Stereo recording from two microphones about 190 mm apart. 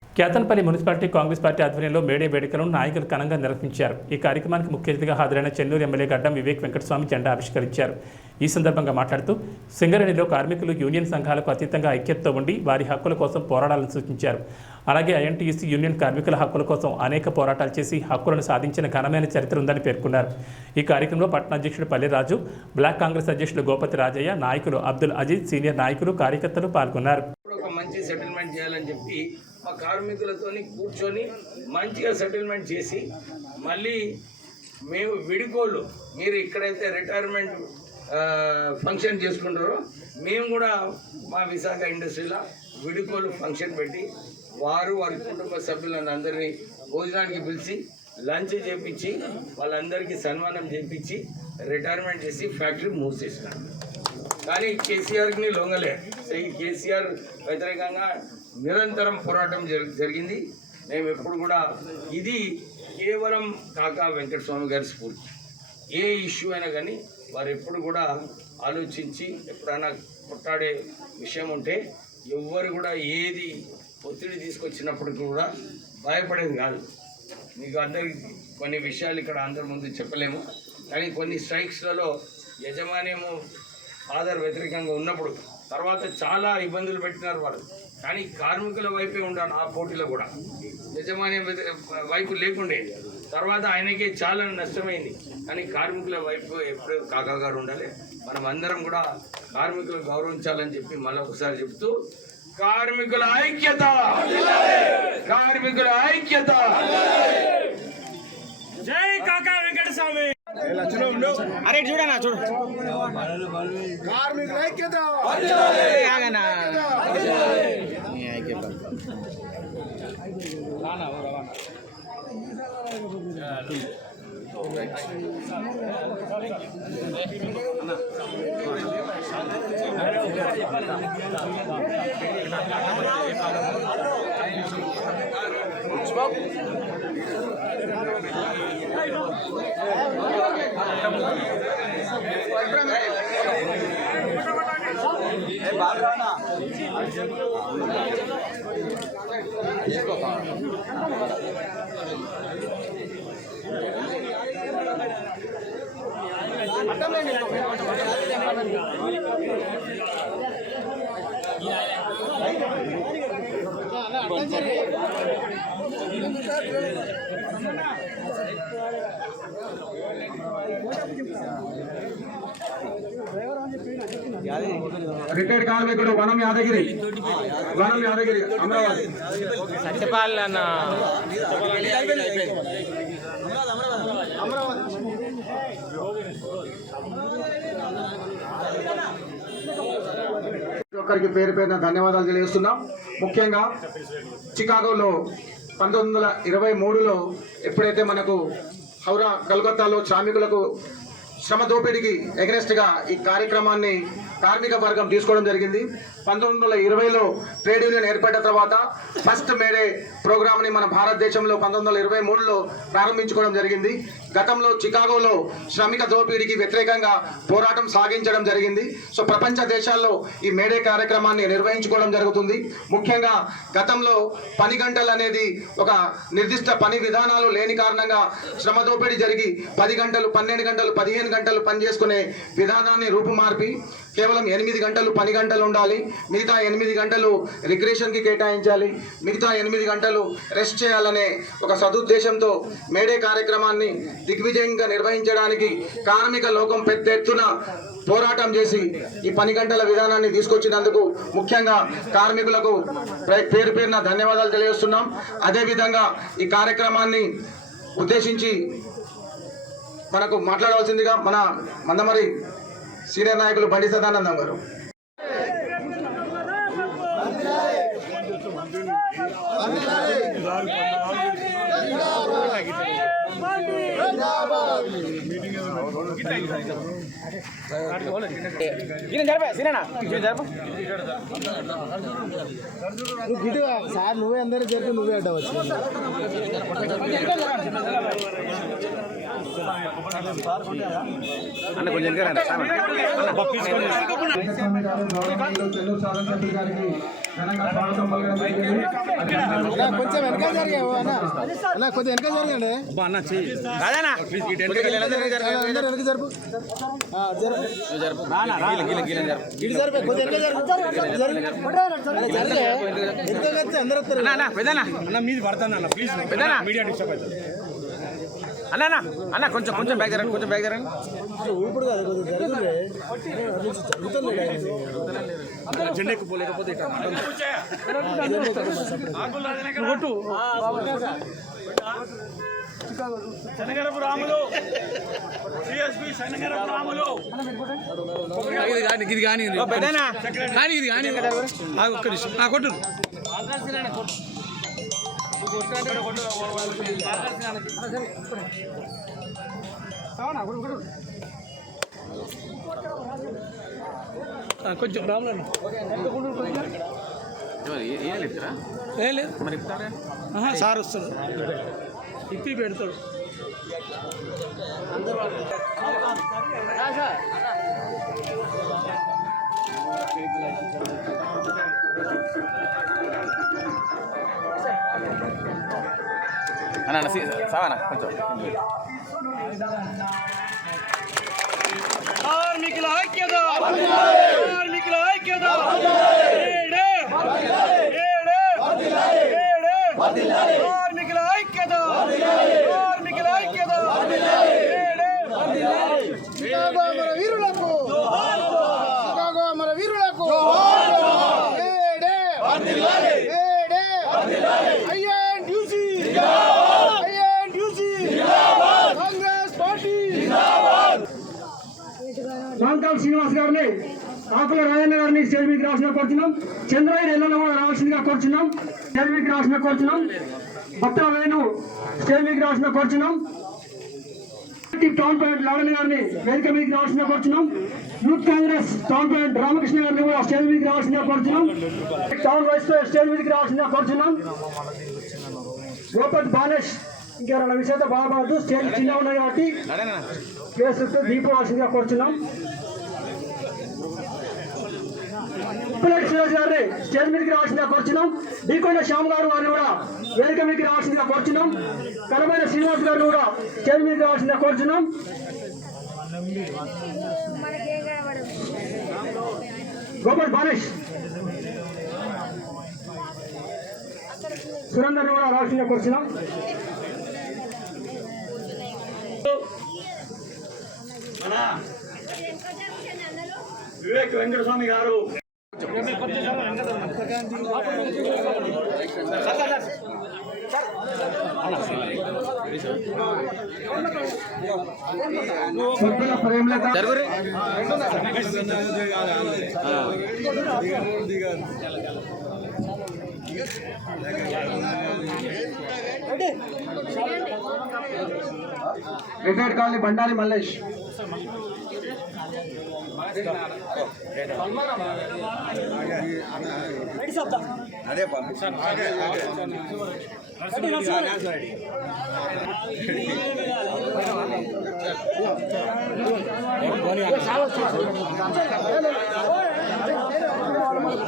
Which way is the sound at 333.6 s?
10° right (ahead or behind).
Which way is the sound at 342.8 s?
20° right (ahead or behind).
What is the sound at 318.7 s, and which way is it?
Speech, 10° left (ahead or behind).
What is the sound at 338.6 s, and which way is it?
A man's voice, 55° right (ahead or behind).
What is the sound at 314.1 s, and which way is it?
Speech, centre (ahead or behind).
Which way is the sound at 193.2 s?
40° left (ahead or behind).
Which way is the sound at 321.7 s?
35° left (ahead or behind).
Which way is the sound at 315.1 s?
45° right (ahead or behind).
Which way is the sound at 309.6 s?
35° left (ahead or behind).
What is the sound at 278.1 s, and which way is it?
Speech, centre (ahead or behind).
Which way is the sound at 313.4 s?
40° left (ahead or behind).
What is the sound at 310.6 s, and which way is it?
Speech, 25° left (ahead or behind).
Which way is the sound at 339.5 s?
5° right (ahead or behind).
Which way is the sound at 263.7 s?
35° left (ahead or behind).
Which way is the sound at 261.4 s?
35° left (ahead or behind).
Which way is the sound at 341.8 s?
60° right (ahead or behind).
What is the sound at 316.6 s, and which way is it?
Speech, 45° right (ahead or behind).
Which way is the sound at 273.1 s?
Centre (ahead or behind).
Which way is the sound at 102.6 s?
55° left (ahead or behind).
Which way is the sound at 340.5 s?
55° right (ahead or behind).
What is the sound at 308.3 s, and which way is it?
Speech, 25° right (ahead or behind).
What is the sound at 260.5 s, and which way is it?
A man's voice, 55° left (ahead or behind).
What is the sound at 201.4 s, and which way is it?
A man's voice, 50° left (ahead or behind).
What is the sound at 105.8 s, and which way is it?
A man's voice, 55° left (ahead or behind).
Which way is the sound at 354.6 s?
60° right (ahead or behind).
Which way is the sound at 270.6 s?
35° right (ahead or behind).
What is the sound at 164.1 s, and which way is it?
Chatter, 30° right (ahead or behind).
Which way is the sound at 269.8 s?
25° right (ahead or behind).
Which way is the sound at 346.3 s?
20° right (ahead or behind).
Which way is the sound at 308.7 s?
Centre (ahead or behind).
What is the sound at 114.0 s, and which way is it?
A man's voice, 70° right (ahead or behind).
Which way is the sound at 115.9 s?
60° right (ahead or behind).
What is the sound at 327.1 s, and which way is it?
Speech, centre (ahead or behind).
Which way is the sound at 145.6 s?
15° right (ahead or behind).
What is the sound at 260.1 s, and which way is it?
A man's voice, 55° left (ahead or behind).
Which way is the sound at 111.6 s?
40° right (ahead or behind).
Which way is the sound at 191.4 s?
45° left (ahead or behind).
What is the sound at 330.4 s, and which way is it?
Speech, 25° left (ahead or behind).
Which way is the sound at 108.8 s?
60° right (ahead or behind).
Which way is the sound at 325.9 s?
50° right (ahead or behind).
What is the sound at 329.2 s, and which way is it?
A man's voice, 5° right (ahead or behind).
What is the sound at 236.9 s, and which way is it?
A man's voice, 55° left (ahead or behind).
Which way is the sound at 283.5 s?
45° left (ahead or behind).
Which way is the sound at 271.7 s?
20° right (ahead or behind).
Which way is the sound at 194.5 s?
45° left (ahead or behind).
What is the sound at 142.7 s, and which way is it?
Chatter, 60° left (ahead or behind).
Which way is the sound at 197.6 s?
55° left (ahead or behind).